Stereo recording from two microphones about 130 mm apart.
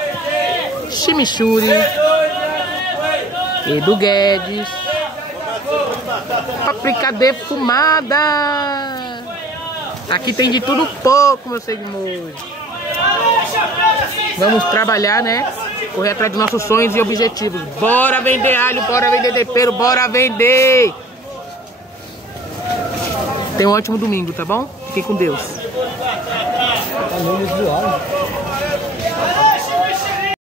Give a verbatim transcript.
Chimichurri, Edu Guedes, páprica defumada. Aqui tem de tudo pouco, meu seguidor. Vamos trabalhar, né? Correr atrás dos nossos sonhos e objetivos. Bora vender alho, bora vender tempero, bora vender! Tenha um ótimo domingo, tá bom? Fiquem com Deus.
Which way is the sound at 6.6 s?
20° left (ahead or behind).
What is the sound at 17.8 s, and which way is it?
A man's voice, 15° left (ahead or behind).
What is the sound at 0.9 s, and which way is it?
Speech, 35° left (ahead or behind).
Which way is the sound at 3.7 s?
35° left (ahead or behind).